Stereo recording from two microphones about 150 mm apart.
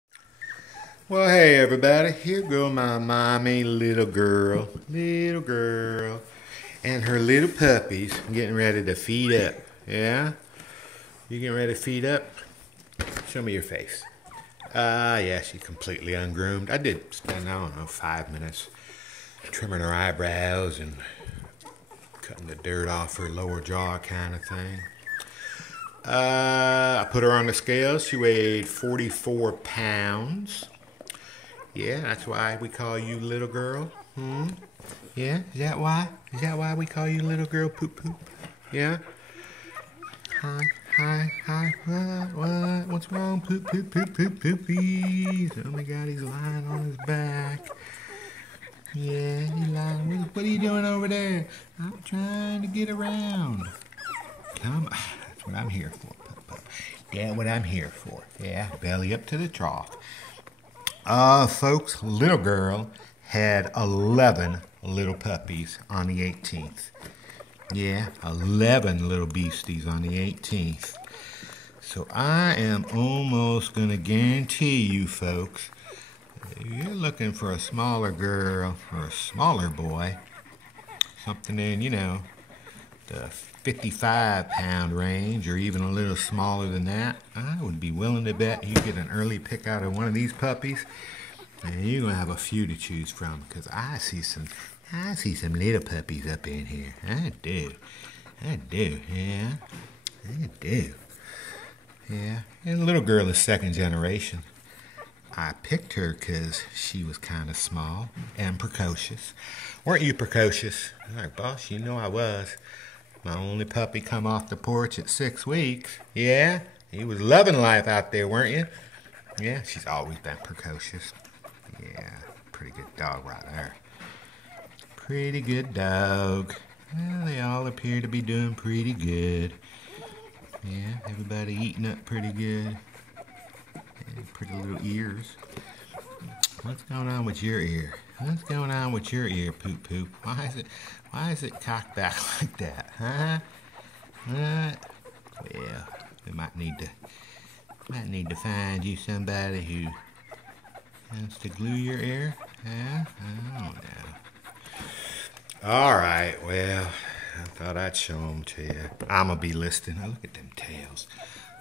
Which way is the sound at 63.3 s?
5° left (ahead or behind).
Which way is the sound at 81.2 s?
15° left (ahead or behind).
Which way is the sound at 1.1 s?
10° left (ahead or behind).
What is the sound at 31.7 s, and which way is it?
Speech, 5° left (ahead or behind).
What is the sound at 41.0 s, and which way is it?
Speech, 60° left (ahead or behind).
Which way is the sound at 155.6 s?
5° left (ahead or behind).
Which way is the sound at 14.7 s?
15° left (ahead or behind).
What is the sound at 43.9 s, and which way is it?
Speech, 5° left (ahead or behind).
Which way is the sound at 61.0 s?
10° left (ahead or behind).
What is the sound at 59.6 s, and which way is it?
Speech, 20° left (ahead or behind).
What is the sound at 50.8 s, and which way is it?
Speech, 40° left (ahead or behind).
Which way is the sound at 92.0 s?
35° left (ahead or behind).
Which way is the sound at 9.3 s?
25° left (ahead or behind).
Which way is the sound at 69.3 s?
15° left (ahead or behind).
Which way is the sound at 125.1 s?
10° left (ahead or behind).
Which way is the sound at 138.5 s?
20° left (ahead or behind).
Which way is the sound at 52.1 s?
35° left (ahead or behind).